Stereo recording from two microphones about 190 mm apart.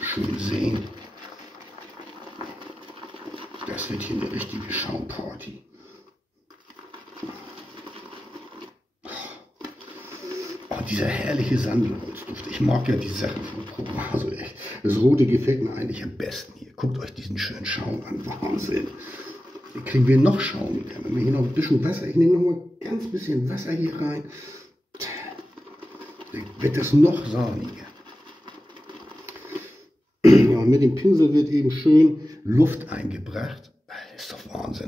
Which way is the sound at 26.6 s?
15° right (ahead or behind).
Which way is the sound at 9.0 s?
10° right (ahead or behind).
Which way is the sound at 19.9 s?
10° right (ahead or behind).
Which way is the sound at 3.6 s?
5° right (ahead or behind).